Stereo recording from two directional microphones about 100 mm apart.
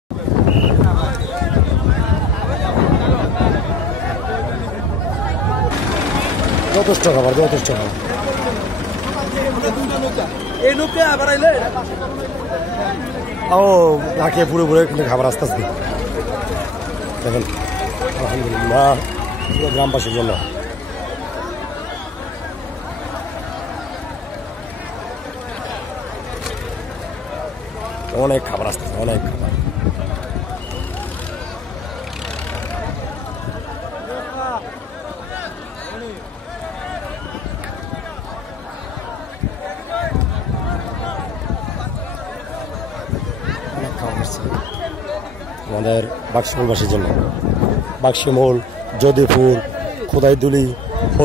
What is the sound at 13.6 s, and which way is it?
A man's voice, 25° right (ahead or behind).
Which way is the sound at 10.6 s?
25° left (ahead or behind).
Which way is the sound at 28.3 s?
20° left (ahead or behind).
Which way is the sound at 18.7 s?
30° left (ahead or behind).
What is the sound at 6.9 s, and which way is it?
Speech, 45° left (ahead or behind).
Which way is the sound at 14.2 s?
Centre (ahead or behind).